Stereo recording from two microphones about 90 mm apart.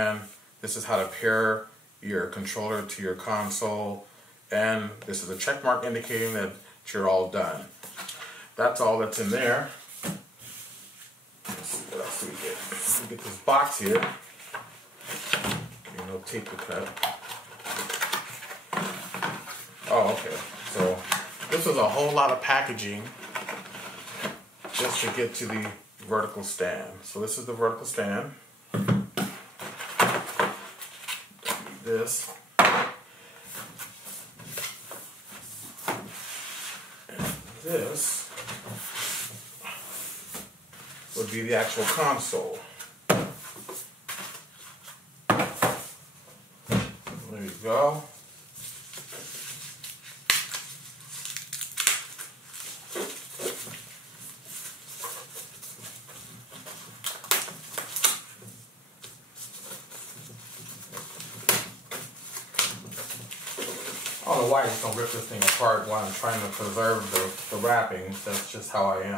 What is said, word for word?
This is how to pair your controller to your console, and this is a check mark indicating that you're all done. That's all that's in there. Let's see what else do we get. Let's get this box here. Okay, no tape to cut. Oh, okay. So this was a whole lot of packaging just to get to the vertical stand. So this is the vertical stand. This. And this would be the actual console. There you go. I don't know why I just don't rip this thing apart while I'm trying to preserve the, the wrappings. That's just how I am.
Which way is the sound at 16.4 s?
Centre (ahead or behind).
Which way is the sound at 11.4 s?
Centre (ahead or behind).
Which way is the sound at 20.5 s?
Centre (ahead or behind).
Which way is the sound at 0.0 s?
Centre (ahead or behind).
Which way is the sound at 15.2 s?
10° left (ahead or behind).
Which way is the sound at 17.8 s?
Centre (ahead or behind).